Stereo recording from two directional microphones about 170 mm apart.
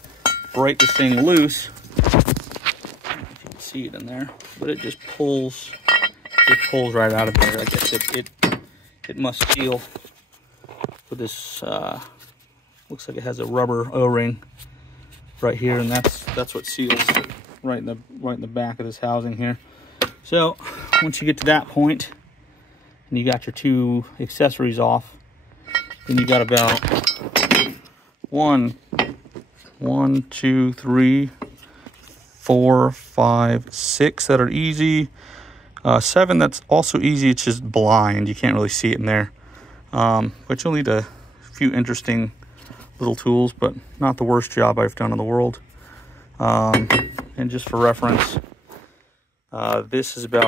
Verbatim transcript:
break this thing loose. I don't know if you can see it in there, but it just pulls, it pulls right out of there. I guess it, it, it must seal with this, uh, looks like it has a rubber O-ring right here, and that's that's what seals right in the right in the back of this housing here. So once you get to that point and you got your two accessories off, then you got about one, one, two, three, four, five, six that are easy. Uh, seven that's also easy. It's just blind. You can't really see it in there. Um, but you'll need a few interesting little tools, but not the worst job I've done in the world. Um, and just for reference, uh, this is about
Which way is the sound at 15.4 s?
15° left (ahead or behind).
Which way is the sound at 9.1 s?
10° left (ahead or behind).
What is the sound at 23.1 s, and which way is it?
Speech, 20° left (ahead or behind).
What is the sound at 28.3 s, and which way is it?
Speech, 10° left (ahead or behind).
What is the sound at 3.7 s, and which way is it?
Speech, 15° left (ahead or behind).